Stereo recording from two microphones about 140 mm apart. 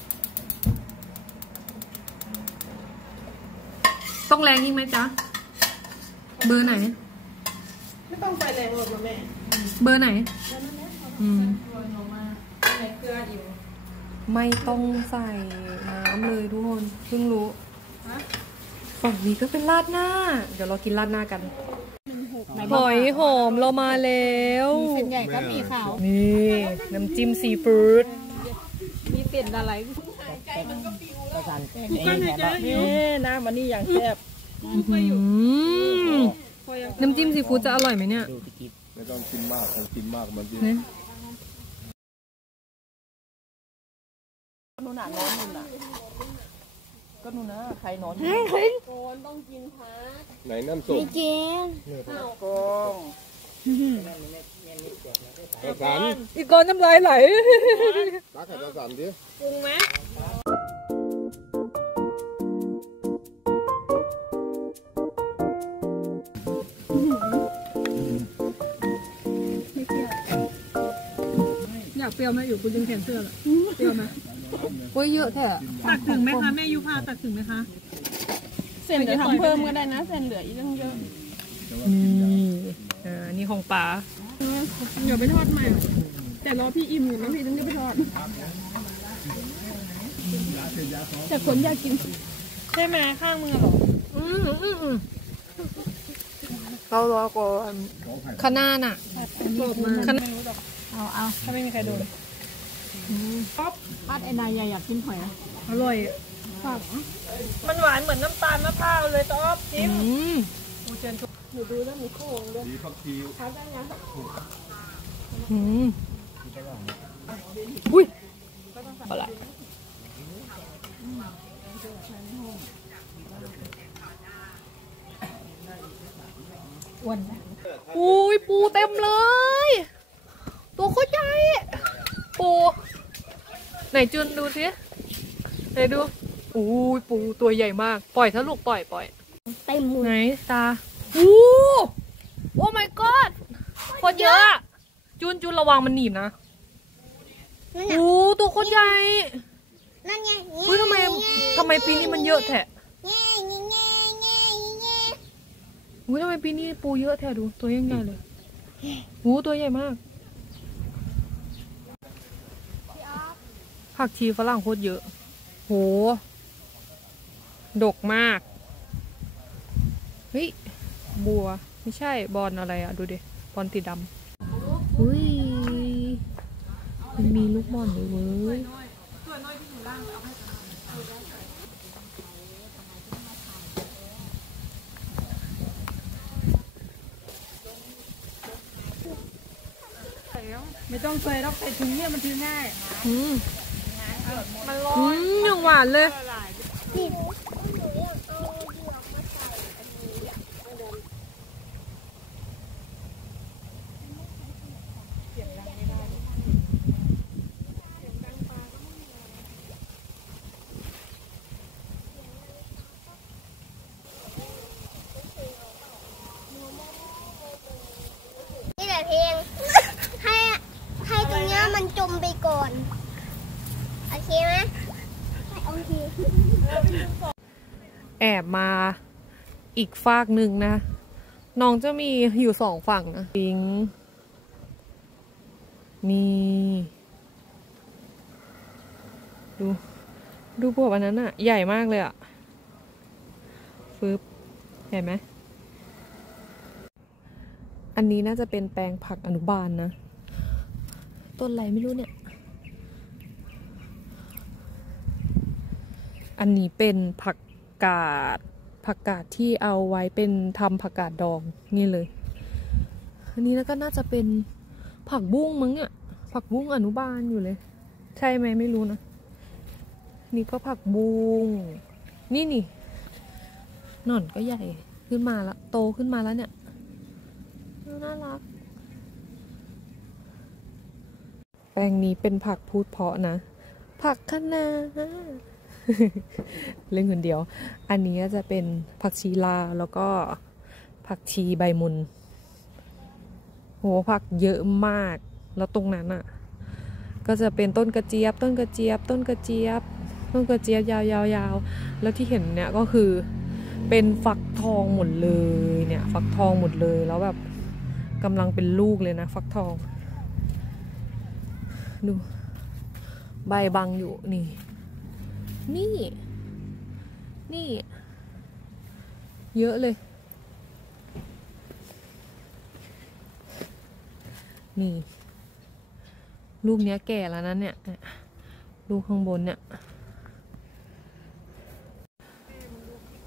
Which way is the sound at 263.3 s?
25° left (ahead or behind).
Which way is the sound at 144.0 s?
5° left (ahead or behind).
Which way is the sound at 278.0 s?
25° left (ahead or behind).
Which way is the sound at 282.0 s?
25° left (ahead or behind).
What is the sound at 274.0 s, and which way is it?
A woman's voice, 40° left (ahead or behind).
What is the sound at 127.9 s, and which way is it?
Speech, centre (ahead or behind).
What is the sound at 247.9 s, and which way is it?
A woman's voice, 20° left (ahead or behind).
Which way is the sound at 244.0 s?
Centre (ahead or behind).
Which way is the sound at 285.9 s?
15° left (ahead or behind).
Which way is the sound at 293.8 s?
15° left (ahead or behind).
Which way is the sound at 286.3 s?
25° left (ahead or behind).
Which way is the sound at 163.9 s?
10° left (ahead or behind).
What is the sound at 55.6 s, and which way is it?
Speech, 70° left (ahead or behind).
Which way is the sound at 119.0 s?
50° left (ahead or behind).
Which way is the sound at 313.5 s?
20° left (ahead or behind).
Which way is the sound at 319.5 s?
25° left (ahead or behind).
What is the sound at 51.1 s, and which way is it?
Speech, 50° right (ahead or behind).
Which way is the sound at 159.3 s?
10° left (ahead or behind).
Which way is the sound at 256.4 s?
30° left (ahead or behind).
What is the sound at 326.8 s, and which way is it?
A woman's voice, 5° right (ahead or behind).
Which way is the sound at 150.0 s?
15° right (ahead or behind).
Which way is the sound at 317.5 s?
15° left (ahead or behind).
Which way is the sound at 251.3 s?
35° left (ahead or behind).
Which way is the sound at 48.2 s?
55° right (ahead or behind).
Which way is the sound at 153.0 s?
20° right (ahead or behind).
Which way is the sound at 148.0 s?
15° left (ahead or behind).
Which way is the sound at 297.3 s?
5° left (ahead or behind).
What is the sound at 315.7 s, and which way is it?
Speech, 30° left (ahead or behind).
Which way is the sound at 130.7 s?
5° right (ahead or behind).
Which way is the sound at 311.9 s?
25° left (ahead or behind).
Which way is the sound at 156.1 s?
10° left (ahead or behind).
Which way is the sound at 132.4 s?
Centre (ahead or behind).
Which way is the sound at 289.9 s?
10° left (ahead or behind).